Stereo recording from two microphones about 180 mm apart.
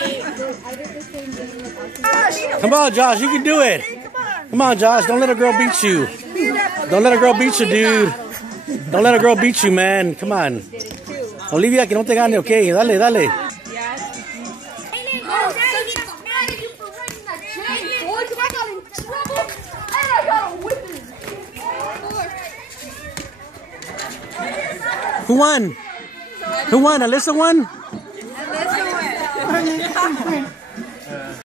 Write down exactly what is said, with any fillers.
Come on, Josh, you can do it. Come on, Josh, don't let a girl beat you. Don't let a girl beat you, dude. Don't let a girl beat you, man. Come on. Olivia, que no te gane, okay? Dale, dale. Who won? Who won? Alyssa won? Alyssa won.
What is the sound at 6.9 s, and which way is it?
A man's voice, 5° right (ahead or behind).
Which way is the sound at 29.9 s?
15° left (ahead or behind).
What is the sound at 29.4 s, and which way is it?
Chatter, 10° left (ahead or behind).